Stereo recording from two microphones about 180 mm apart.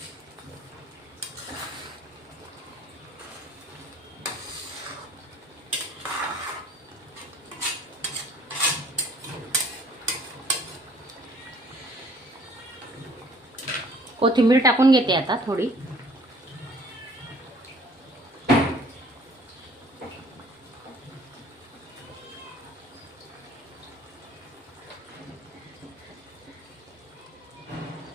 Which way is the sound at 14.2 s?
25° right (ahead or behind).